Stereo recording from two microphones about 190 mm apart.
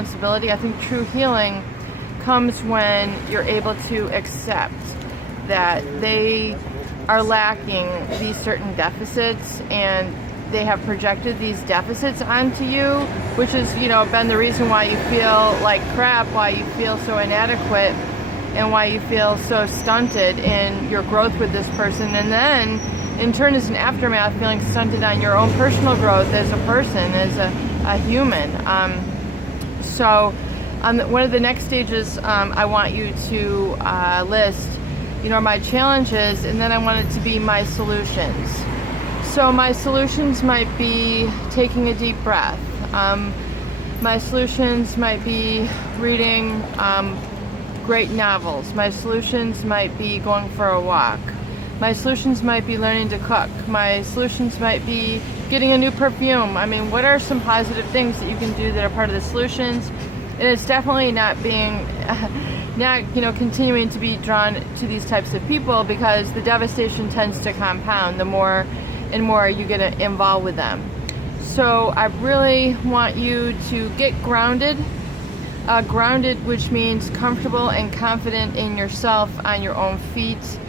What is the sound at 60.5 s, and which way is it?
Speech, 15° right (ahead or behind).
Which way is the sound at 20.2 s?
15° right (ahead or behind).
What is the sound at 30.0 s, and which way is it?
Speech, 15° right (ahead or behind).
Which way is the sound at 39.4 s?
15° right (ahead or behind).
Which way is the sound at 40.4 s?
15° right (ahead or behind).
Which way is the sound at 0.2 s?
15° right (ahead or behind).